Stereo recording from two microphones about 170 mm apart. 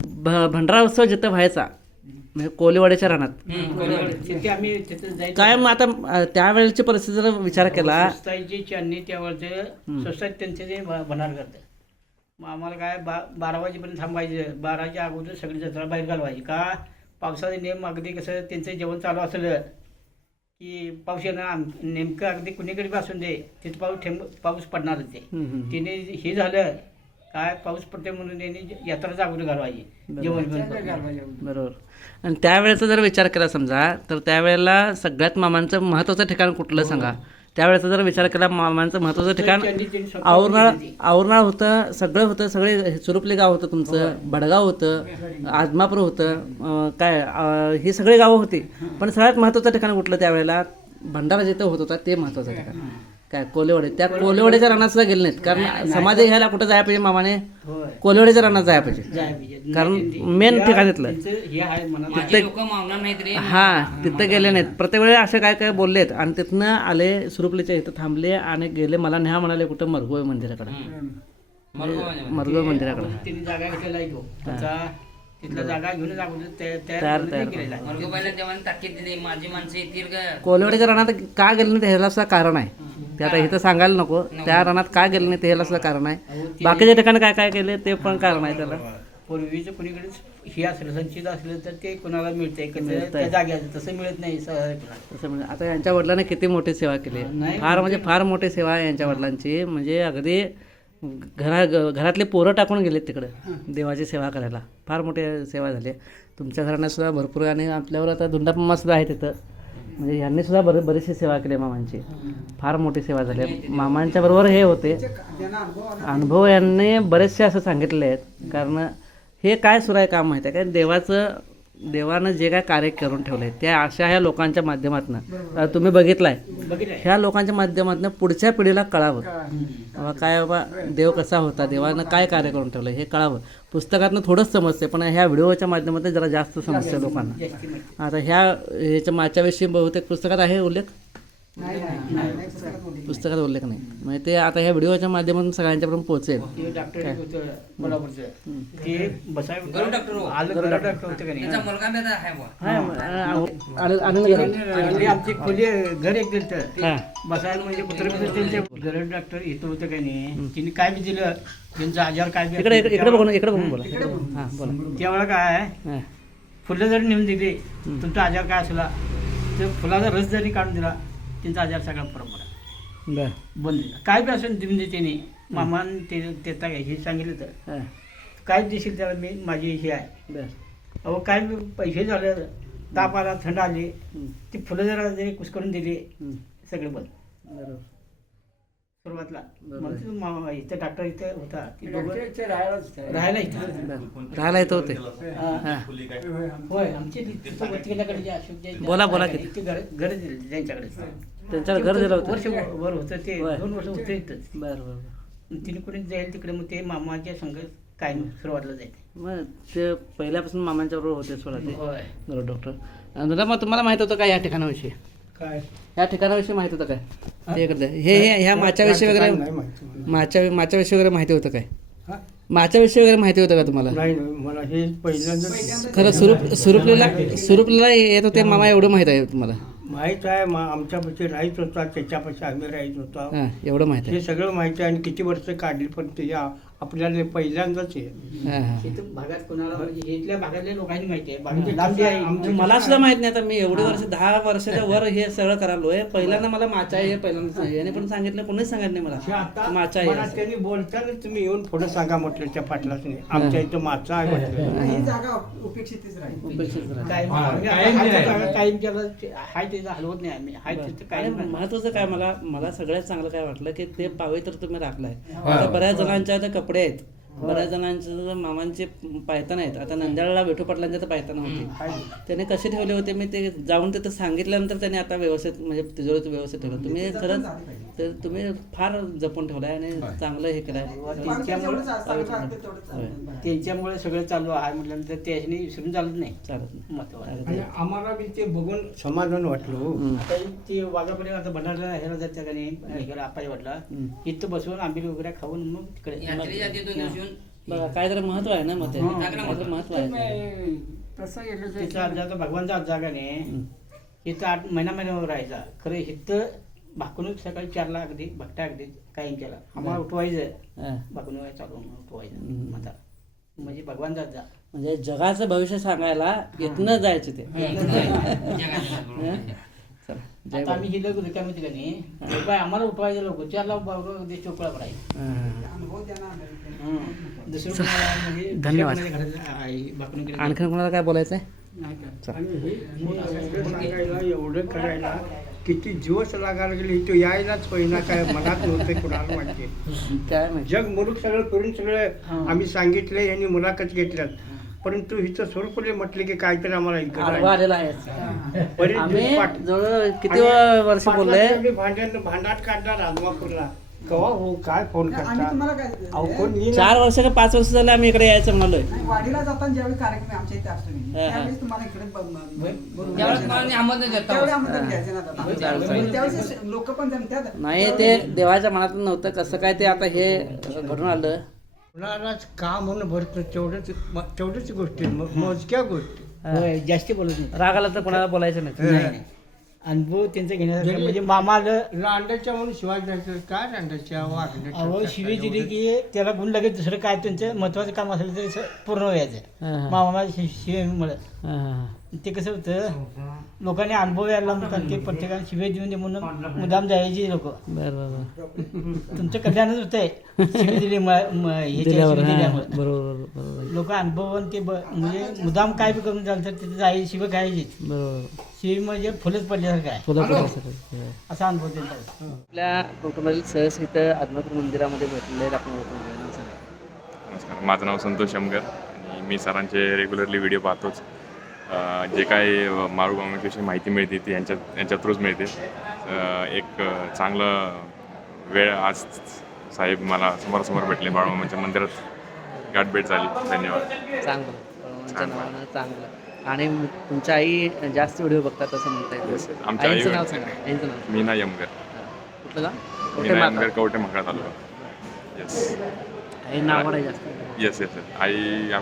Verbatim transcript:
भ भंडारा उत्सव जिथं व्हायचा म्हणजे कोलेवाड्याच्या रानात कायम आता त्यावेळेची परिस्थिती जर विचार केला सोसायटी त्यांनी त्यावेळेचे सोसायटी त्यांचे जे भंडार करतात मग आम्हाला काय बा बारा वाजेपर्यंत थांबायचं बाराच्या अगोदर सगळी जत्रा बाहेर घालवायची का पावसाचे नेम अगदी कसं त्यांचं जेवण चालू असलं की पाऊस येणार नेमकं अगदी कुणीकडे बी असून दे तिथं पाऊस ठेंब पाऊस पडणारच ते तिने हे झालं काय पाऊस पडते म्हणून त्यांनी यात्रा अगोदर घालवायची जेवण बरोबर. आणि त्यावेळेचा जर विचार केला समजा तर त्यावेळेला सगळ्यात मामांचं महत्त्वाचं ठिकाण कुठलं सांगा. त्यावेळेचा जर विचार केला मामांचं महत्त्वाचं ठिकाण आवरणाळ आवरणाळ होतं सगळं होतं सगळे सुरुपली गाव होतं तुमचं भडगाव होतं आदमापूर होतं काय ही सगळी गावं होती पण सगळ्यात महत्त्वाचं ठिकाण कुठलं त्यावेळेला भंडारा जिथं होत होता ते महत्त्वाचं ठिकाण काय कोलेवाडी. त्या कोलेवाडीच्या रानात सुद्धा गेले नाहीत कारण समाधी घ्यायला कुठं जायला पाहिजे मामाने कोलेवाडीच्या रानात जायला पाहिजे कारण मेन ठिकाण तिथलं हा तिथं गेले नाहीत. प्रत्येक वेळी असे काय काय बोललेत आणि तिथनं आले सुरुपलीच्या इथं थांबले आणि गेले मला न्या म्हणाले कुठं मरगोळ मंदिराकडे मरगोळ मंदिराकडे कोलेवाडीच्या रानात का गेले नाही ह्याला सुद्धा कारण आहे ते आता इथं सांगायला नको त्या रानात का गेले नाही ते ह्याला सुद्धा कारण आहे. बाकीच्या ठिकाणी काय काय केले ते पण कारण आहे त्याला. पूर्वीचं कुणीकडे हे असलं संचित असलं तर ते कुणाला मिळते त्या जाग्याचं तसं मिळत नाही तसं मिळत. आता यांच्या वडिलांनी किती मोठी सेवा केली फार म्हणजे फार मोठी सेवा आहे यांच्या वडिलांची म्हणजे अगदी घरा घरातले पोरं टाकून गेलेत तिकडं देवाची सेवा करायला फार मोठी सेवा झाली. तुमच्या घराण्यात सुद्धा भरपूर आणि आपल्यावर आता धुंडापम्मा सुद्धा आहे तिथं म्हणजे यांनी सुद्धा बरे बरीचशी सेवा केली मामांची फार मोठी सेवा झाली. मामांच्या बरोबर हे होते अनुभव यांनी बरेचसे असं सांगितले आहेत कारण हे काय सुरू आहे काम माहिती आहे काय देवाचं देवानं जे काय कार्य करून ठेवलं आहे त्या अशा ह्या लोकांच्या माध्यमातून तुम्ही बघितलं आहे ह्या लोकांच्या माध्यमातून पुढच्या पिढीला कळावं बाबा काय बाबा देव कसा होता देवानं काय कार्य करून ठेवलं हे कळावं. पुस्तकातनं थोडंच समजते पण ह्या व्हिडिओच्या माध्यमातून जरा जास्त समजते लोकांना. आता ह्या ह्याच्या मागच्याविषयी बहुतेक पुस्तकात आहे उल्लेख पुस्तकात उल्लेख नाही म्हणजे ते आता ह्या व्हिडिओच्या माध्यमातून सगळ्यांच्यापर्यंत पोहोचेल. आमची खोली घर एक दिलं बसायला म्हणजे कुत्र गरड डॉक्टर इथं होतं काही नाही तिने काय बी दिलं त्यांचं आजार काय इकडे इकडे बघून इकडे बघून बोला हां बोला. त्यावेळेला काय फुलं जरी नेऊन दिली तुमचा आजार काय असला तर फुलाचा रस जरी काढून दिला त्यांचा आजार सगळा परंपरा बंद काय बी असेल देऊन देते नाही मामान ते देता काय हे सांगितलं तर काय देशील त्याला मी माझी हे आहे अहो काय पैसे झालं ताप आला थंड आली ती फुलं जरा जरी कुस करून दिली सगळे बंद बरोबर सुरुवातला मामा इथं डॉक्टर इथं होता राहायला इथं राहायला इथं होते होय आमची बोला बोला घर घर दिलं त्यांच्याकडे त्यांच्याकडे घर दिलं होतं वर्ष वर होतं ते दोन वर्ष होतं इथंच बरं बरं तिने कोणी जाईल तिकडे मग ते मामाच्या संघ काय सुरुवातला जायचं मग ते पहिल्यापासून मामांच्या बरोबर होते सोडा ते बरोबर डॉक्टर. मग तुम्हाला माहित होतं का या ठिकाणाविषयी काय या ठिकाणाविषयी माहिती होतं काय ते इकडे हे ह्या माच्याविषयी वगैरे माच्या माच्याविषयी वगैरे माहिती होतं काय माच्याविषयी वगैरे माहिती होतं का तुम्हाला. मला हे पहिल्यांदा खरं सुरूप सुरुपलीला सुरुपलीला येत होते मामा एवढं माहीत आहे तुम्हाला माहीत आहे आमच्यापाशी राहत होता त्याच्यापाशी आम्ही राहत होता एवढं माहिती आहे हे सगळं माहिती आहे आणि किती वर्ष काढली पण ते आपल्याला पहिल्यांदाच आहे भागात कोणाला म्हणजे इथल्या भागातल्या लोकांनी माहिती आहे. मला सुद्धा माहित नाही. आता मी एवढे वर्ष दहा वर्षाच्या वर हे सगळं करालोय. पहिल्यांदा मला माचा आहे पहिल्यांदा सांगितलं, याने पण सांगितलं, कोणीच सांगत नाही मला माचा आहे. त्यांनी बोलताना तुम्ही येऊन पुढे सांगा म्हटलं त्या पाटलाच नाही आमच्या इथं माचा आहे म्हटलं. ही जागा उपेक्षितच राहील. उपेक्षित राहील हाय ते हलवत नाही आम्ही. हाय तिथं काय महत्वाचं काय मला मला सगळ्यात चांगलं काय वाटलं की ते पावित्र तुम्ही राखलाय. आता बऱ्याच जणांच्या आता कपडे आहेत, बऱ्याच जणांचे मामांचे पायतान आहेत. आता नंद्याळला विठू पाटलांच्या तर पायतान होते, त्याने कसे ठेवले होते मी ते जाऊन तिथं सांगितल्यानंतर त्याने आता व्यवस्थित म्हणजे तिजोरीत व्यवस्थित ठेवलं. तुम्ही खरंच तर तुम्ही फार जपून ठेवलाय आणि चांगलं हे केलंय. त्यांच्यामुळे सगळं चालू आहे म्हटल्यानंतर त्याने विसरून चालत नाही. चालत नाही. आम्हाला बी ते बघून समाधान वाटलं. ते वाघापर्यंत आता बनारला ह्याला जायचं का नाही आपाय वाटला इथं बसून आंबील वगैरे खाऊन मग तिकडे बघा काय तर महत्व आहे ना. मग ते महत्व आहे तसं गेलं भगवानचा जागा नाही. इथं आठ महिना महिन्यावर राहायचा. खरं इथं भाकणूक सकाळी चारला अगदी भट्टा अगदी काही केला आम्हाला उठवायचं. भाकणूक चालू उठवायचं माता म्हणजे भगवानचा जा म्हणजे जगाचं भविष्य सांगायला इथनं जायचं ते. आता आम्ही हे लोक रिकामी दिलं नाही आम्हाला उठवायचं लोक चारला चोपळा पडायचं. धन्यवाद. आणखी कोणाला काय बोलायचं आहे? एवढं करायला किती दिवस लागायला गेले तो यायलाच होईना काय मनात नव्हतं कुणाला वाटते. काय जग मुलूक सगळं करून सगळं आम्ही सांगितलं यांनी मुलाखत घेतल्यात परंतु हिचं स्वरूपले म्हटले की काहीतरी आम्हाला किती वर्ष बोलले भांड्यात भांडाट काढणार आदमापूरला कवा हो काय फोन करता. चार वर्ष का पाच वर्ष झाले आम्ही इकडे यायचं म्हणालोय. वाडीला जाताना ज्यावेळी कार्यक्रम आमच्या इथे असतो त्यावेळेस तुम्हाला इकडे लोक पण जमतात नाही. ते देवाच्या मनात नव्हतं कसं काय ते आता हे घडून आलं. कुणालाच का म्हणून भरत तेवढंच तेवढंच गोष्टी मोजक्या गोष्टी जास्ती बोलत नाही. राग आला तर कोणाला बोलायचं नाही. अनुभव त्यांचा घेण्याचा म्हणजे मामाला रांडाच्या म्हणून शिवाय द्यायचं काय रांडाच्या वाघ शिवी दिली की त्याला गुण लागेल. दुसरं काय त्यांचं महत्वाचं काम असेल तरी पूर्ण व्हायचं. मामा शिवेमुळे ते कसं होतं लोकांनी अनुभव यायला म्हणतात ते प्रत्येकाने शिवे देऊन दे म्हणून मुद्दाम जायची लोक. तुमचं कल्याणच होत आहे शिवी दिली दिल्यामुळे. लोक अनुभव ते म्हणजे मुद्दाम काय बी करून झालं तर तिथे जायची शिवे खायची. शिवी म्हणजे फुलच पडल्यासारखं आहे. फुलं पडल्यासारखं असा अनुभव त्यांचा. आपल्या कुटुंबातील सहज इथं आदमापूर मंदिरामध्ये भेटलेले आपण. नमस्कार, माझं नाव संतोष शंकर आणि मी सरांचे रेग्युलरली व्हिडिओ पाहतोच. जे काय माळूमामाविषयी माहिती मिळते ती यांच्या यांच्या थ्रूच मिळते. एक चांगलं वेळ आज साहेब मला समोरासमोर भेटले. बाळूमामाच्या मंदिरात गाठभेट झाली. धन्यवाद. चांगलं चांगलं. आणि तुमच्या आई जास्त व्हिडिओ बघतात असं म्हणता येईल. आमच्या आईचं नाव सांगा. आईचं नाव मीना यमगर. कुठलं का? मीना यमगर, कवठे महांकाळ तालुका. येस. आई नाव आहे जास्त. Yes yes I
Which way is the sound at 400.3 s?
40° left (ahead or behind).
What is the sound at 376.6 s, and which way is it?
Speech, 50° left (ahead or behind).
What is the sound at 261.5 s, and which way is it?
Speech, 50° right (ahead or behind).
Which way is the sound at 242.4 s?
55° right (ahead or behind).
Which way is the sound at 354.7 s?
15° right (ahead or behind).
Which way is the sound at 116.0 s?
5° left (ahead or behind).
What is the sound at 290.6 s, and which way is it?
A man's voice, 20° left (ahead or behind).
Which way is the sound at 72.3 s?
15° left (ahead or behind).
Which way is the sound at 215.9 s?
25° right (ahead or behind).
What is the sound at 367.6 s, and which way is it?
Speech, 25° right (ahead or behind).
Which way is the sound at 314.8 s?
30° right (ahead or behind).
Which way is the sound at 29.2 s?
Centre (ahead or behind).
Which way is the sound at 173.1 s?
10° left (ahead or behind).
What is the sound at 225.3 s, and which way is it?
Speech, 55° right (ahead or behind).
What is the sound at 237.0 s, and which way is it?
A man's voice, 5° right (ahead or behind).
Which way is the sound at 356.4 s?
30° right (ahead or behind).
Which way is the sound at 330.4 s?
5° right (ahead or behind).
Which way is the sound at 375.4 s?
50° left (ahead or behind).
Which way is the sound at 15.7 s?
10° left (ahead or behind).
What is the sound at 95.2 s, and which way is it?
Speech, 15° right (ahead or behind).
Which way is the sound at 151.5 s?
80° right.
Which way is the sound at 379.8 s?
60° left (ahead or behind).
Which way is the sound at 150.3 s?
Centre (ahead or behind).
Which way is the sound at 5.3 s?
25° right (ahead or behind).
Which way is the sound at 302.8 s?
20° left (ahead or behind).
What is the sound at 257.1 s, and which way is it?
A man's voice, 70° left (ahead or behind).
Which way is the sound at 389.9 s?
5° left (ahead or behind).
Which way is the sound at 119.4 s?
5° right (ahead or behind).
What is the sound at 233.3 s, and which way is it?
Speech, 60° right (ahead or behind).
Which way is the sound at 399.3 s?
5° left (ahead or behind).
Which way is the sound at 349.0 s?
25° right (ahead or behind).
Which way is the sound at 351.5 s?
65° right (ahead or behind).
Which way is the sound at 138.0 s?
20° right (ahead or behind).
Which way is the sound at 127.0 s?
15° right (ahead or behind).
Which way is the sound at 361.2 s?
40° right (ahead or behind).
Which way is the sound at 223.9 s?
10° left (ahead or behind).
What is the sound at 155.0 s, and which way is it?
Speech, 5° left (ahead or behind).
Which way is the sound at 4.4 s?
20° left (ahead or behind).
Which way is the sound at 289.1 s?
20° right (ahead or behind).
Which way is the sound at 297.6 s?
40° right (ahead or behind).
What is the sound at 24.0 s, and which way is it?
Speech, centre (ahead or behind).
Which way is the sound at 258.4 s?
30° left (ahead or behind).